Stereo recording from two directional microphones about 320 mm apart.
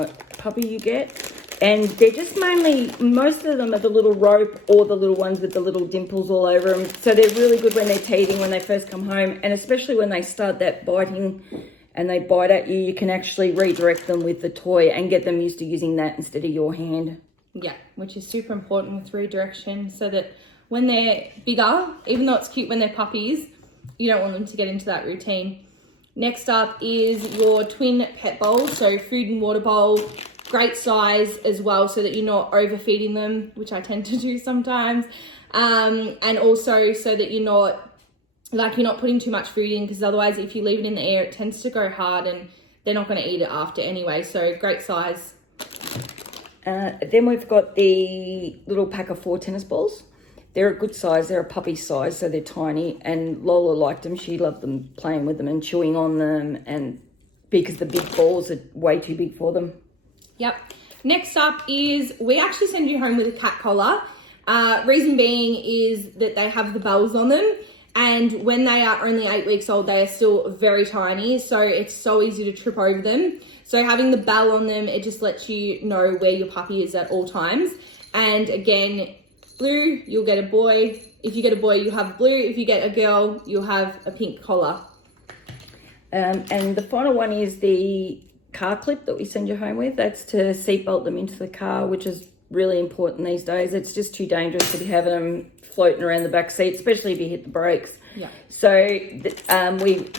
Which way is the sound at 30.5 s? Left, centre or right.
Centre.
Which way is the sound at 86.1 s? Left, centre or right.
Centre.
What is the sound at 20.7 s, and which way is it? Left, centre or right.
Speech, centre.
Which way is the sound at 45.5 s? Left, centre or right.
Centre.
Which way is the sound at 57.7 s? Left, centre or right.
Centre.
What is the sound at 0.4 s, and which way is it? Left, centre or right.
Speech, centre.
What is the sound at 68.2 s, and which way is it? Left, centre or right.
A woman's voice, centre.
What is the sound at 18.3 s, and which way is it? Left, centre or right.
Speech, centre.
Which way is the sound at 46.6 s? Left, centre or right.
Centre.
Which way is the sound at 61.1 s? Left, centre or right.
Centre.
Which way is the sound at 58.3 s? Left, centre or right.
Centre.